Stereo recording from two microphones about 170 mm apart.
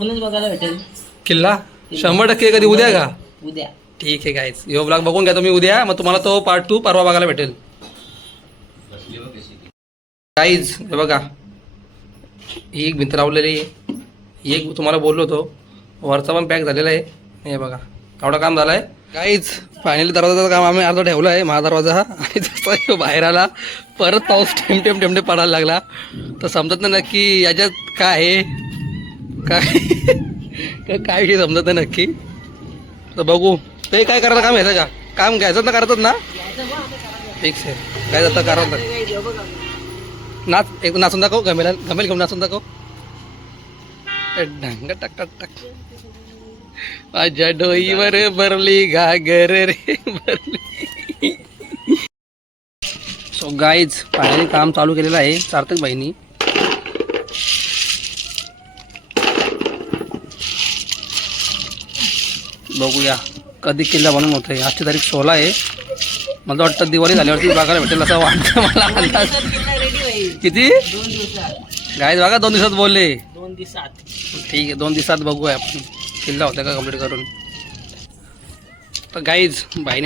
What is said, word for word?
बघायला भेटेल किल्ला शंभर टक्के. कधी उद्या का? उद्या. ठीक आहे गाईज, यो ब्लॉग बघून घ्या तुम्ही उद्या, मग तुम्हाला तो पार्ट टू परवा बघायला भेटेल. गाईज हे बघा, ही एक भिंत लावलेली आहे, एक तुम्हाला बोललो होतो वरचा पण पॅक झालेला आहे. हे बघा एवढं काम झालं आहे गाईज. फायनली दरवाजाचं काम आम्ही अर्धा ठेवलं आहे, माझा दरवाजा हा. आणि जसा बाहेर आला परत पाऊस टेम टेम टेमटे पडायला लागला, तर समजत नाही नक्की याच्यात काय आहे, काय काय विषय समजत नाही नक्की. तर बघू ते काय करायला काम घ्यायचं का, काम घ्यायचं ना, करतात ना फिक्स आहे काय जातं करतात. नाच एक नाचून दाखव, गमेला गमेल घेऊन नाचून दाखव. ढंग टक टक टक माझ्या डोईवर भरली घागर रे भरली. सो गाईज फायनली काम चालू केलेलं आहे सार्थक भाईनी. बघूया कधी किल्ला बनवून होतं आहे. आजची तारीख सोळा आहे, मला वाटतं दिवाळी झाल्यावरती बघायला भेटेल असं वाटतं मला अंदाज. किती गाईज बघा, दोन दिवसात बोलले, दोन दिवसात ठीक आहे, दोन दिवसात बघूया आपण किल्ला होता का कम्प्लीट करून. तर गाईज भाईने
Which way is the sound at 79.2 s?
5° left (ahead or behind).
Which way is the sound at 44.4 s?
Centre (ahead or behind).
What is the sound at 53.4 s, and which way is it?
A man's voice, 5° right (ahead or behind).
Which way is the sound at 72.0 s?
Centre (ahead or behind).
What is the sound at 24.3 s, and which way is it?
Speech, 25° right (ahead or behind).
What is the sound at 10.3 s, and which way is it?
A man's voice, centre (ahead or behind).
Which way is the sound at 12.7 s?
Centre (ahead or behind).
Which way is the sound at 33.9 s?
35° left (ahead or behind).